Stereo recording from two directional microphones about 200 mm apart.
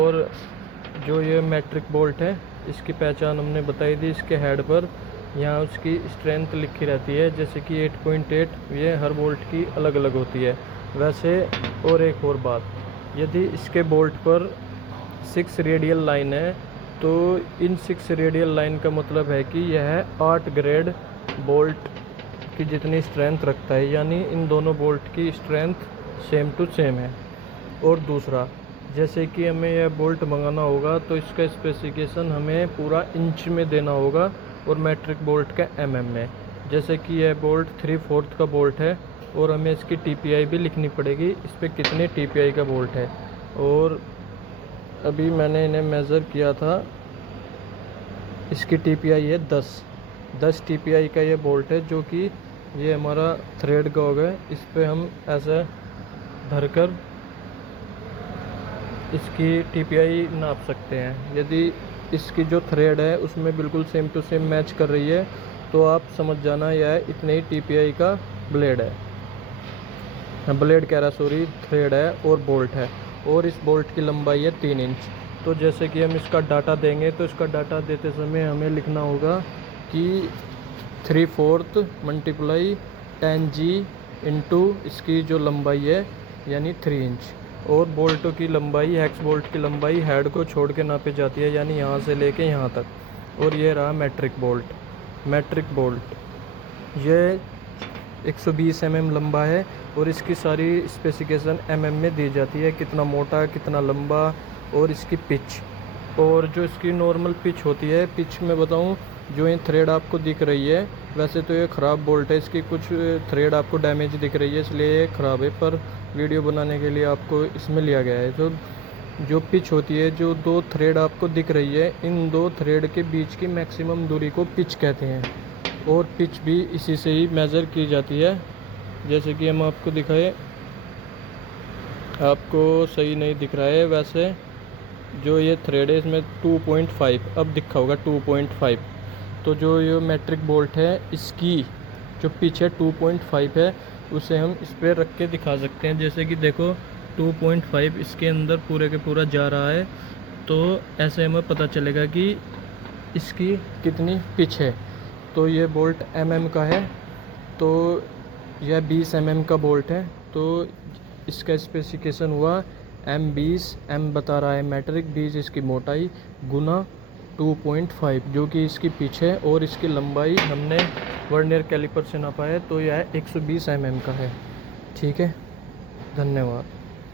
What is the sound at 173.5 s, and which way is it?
Speech, centre (ahead or behind).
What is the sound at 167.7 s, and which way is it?
Speech, centre (ahead or behind).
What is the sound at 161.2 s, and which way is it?
Speech, centre (ahead or behind).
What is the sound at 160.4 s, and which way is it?
Speech, 30° right (ahead or behind).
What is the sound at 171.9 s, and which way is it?
Speech, 35° right (ahead or behind).